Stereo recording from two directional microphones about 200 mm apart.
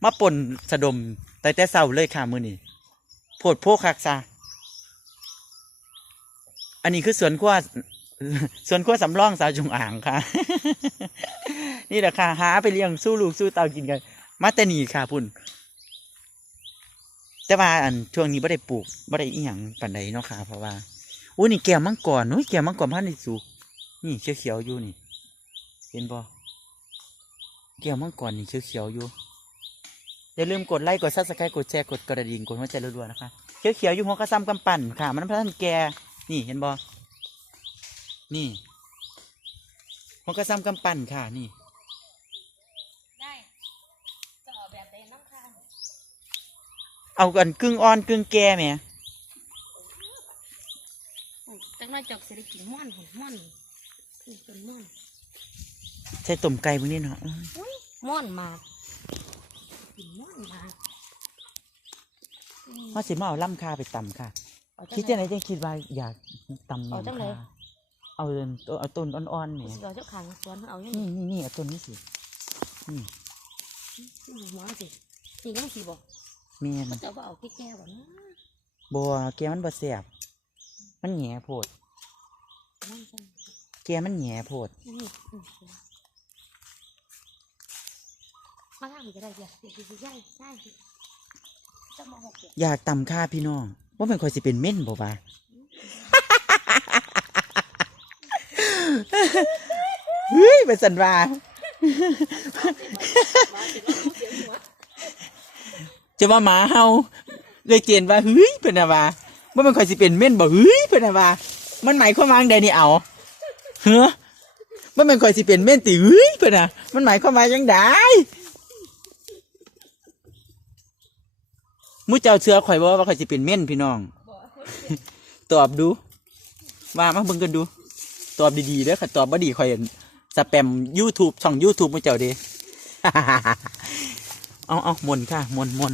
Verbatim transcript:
มาป่นสะดมแต่แต่เศร้าเลยค่ะมือนี่โพดโพคักซะอันนี้คือสวนขั้วสวนขั้วสำรองสาวจงอ่างค่ะ นี่แหละค่ะหาไปเลี้ยงสู้ลูกสู้เต่ากินกันมาแต่นี่ค่ะพุ่นแต่ว่าอันช่วงนี้ไม่ได้ปลูกไม่ได้อีหยังปานใดเนาะค่ะเพราะว่าอุ้ยนี่แก้วมังกรนุ้ยแก้วมังกรพันธุ์ในสุกนี่เขียวเขียวอยู่นี่เห็นบ่แก้วมังกรนี่เขียวเขียวอยู่อย่าลืมกดไลค์กดซับสไครต์กดแชร์กดกระดิ่งกดหัวใจรัวๆนะคะเขียวเขียวอยู่หัวกระซ้ำกำปั่นค่ะมันพันธุ์แก่นี่เห็นบ่นี่หัวกระซ้ำกำปั่นค่ะนี่ได้จะออกแบบไหนน้องค่ะเอากันกึ่งอ่อนกึ่งแก่ไหมจังมาจกเสร็จกินม่อนม่อนเป็นม่อนใช้ต้มไก่พวกนี้เนาะม่อนมากินม่อนมาว่าสิมาเอาล่ำคาไปตำค่ะคิดจะไหนจะคิดว่าอยากตำยำค่ะเอาเดินเอาต้นอ่อนๆเนี่ยเราจะขังสวนเอาอย่างนี้นี่นี่เอาต้นนี้สินี่หมอสินี่ยังสิบอกเมียนจะเอาแก้วแบบนี้บัวแก้วมันบะเสียบมันแหน่โพดแก้วมันแหน่โพดมาทำอีกอะไรอยากอยากใช่ใช่จะมาหกอยากตำข้าพี่น้องว่ามันคอยสิเป็นเม่นบ่ปะเฮ้ยเป็นสันวาจะมาหมาเฮาเลยเจนว่าเฮ้ยเป็นอะไรว่ามันคอยสิเป็นเม่นบ่เฮ้ยเป็นอะไรมันหมายความว่าไงนี่เอาเฮ้อว่ามันคอยสิเป็นเม่นตีเฮ้ยเป็นอะมันหมายความว่ายังได้มุ้เจ้าเชื่อข่อยว่าว่าข่อยสิเป็นเม่นพี่น้องตอบดูว่ามาเบิ่งกันดูตอบดีๆเด้อค่ะตอบบ่ดีข่อยสแปม YouTube ช่อง YouTube มุ้เจ้าเด้ เอาเอามนค่ะมนมน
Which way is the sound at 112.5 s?
20° left (ahead or behind).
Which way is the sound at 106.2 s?
30° left (ahead or behind).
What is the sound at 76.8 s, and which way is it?
Speech, 20° left (ahead or behind).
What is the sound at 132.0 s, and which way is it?
Speech, 5° left (ahead or behind).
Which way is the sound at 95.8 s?
15° left (ahead or behind).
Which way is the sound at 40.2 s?
25° left (ahead or behind).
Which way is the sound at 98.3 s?
Centre (ahead or behind).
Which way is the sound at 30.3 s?
10° left (ahead or behind).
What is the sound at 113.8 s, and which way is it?
Speech, 35° left (ahead or behind).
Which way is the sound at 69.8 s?
30° left (ahead or behind).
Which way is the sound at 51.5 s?
60° right (ahead or behind).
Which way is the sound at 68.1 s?
20° left (ahead or behind).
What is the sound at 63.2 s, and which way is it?
Speech, 10° left (ahead or behind).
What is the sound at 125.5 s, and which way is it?
Speech, 15° left (ahead or behind).